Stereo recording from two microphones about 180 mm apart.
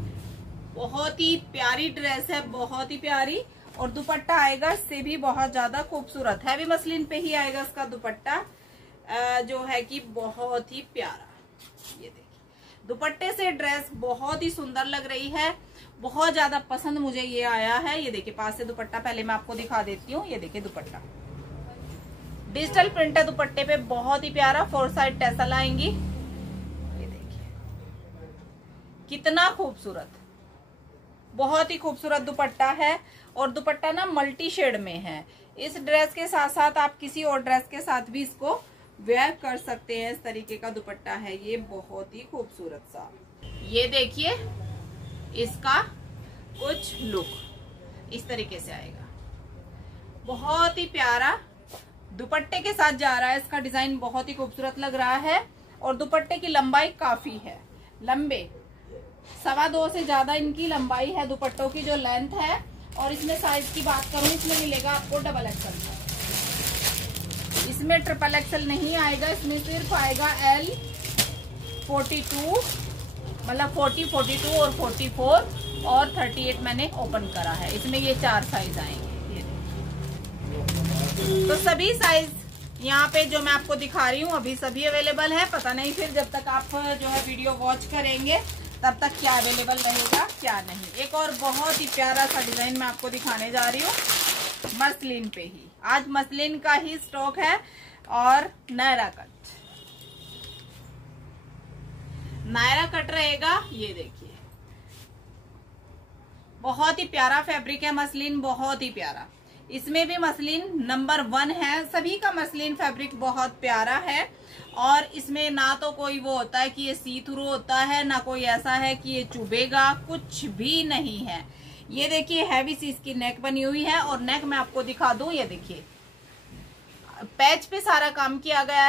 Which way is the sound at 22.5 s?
Centre (ahead or behind).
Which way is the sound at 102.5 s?
Centre (ahead or behind).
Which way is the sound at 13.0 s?
Centre (ahead or behind).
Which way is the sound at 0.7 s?
5° right (ahead or behind).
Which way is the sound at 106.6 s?
Centre (ahead or behind).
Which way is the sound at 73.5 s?
10° right (ahead or behind).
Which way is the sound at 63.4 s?
35° right (ahead or behind).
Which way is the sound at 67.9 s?
10° right (ahead or behind).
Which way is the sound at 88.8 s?
20° right (ahead or behind).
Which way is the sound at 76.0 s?
5° right (ahead or behind).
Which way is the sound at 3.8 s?
20° right (ahead or behind).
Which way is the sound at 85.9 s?
15° right (ahead or behind).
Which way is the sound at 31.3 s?
Centre (ahead or behind).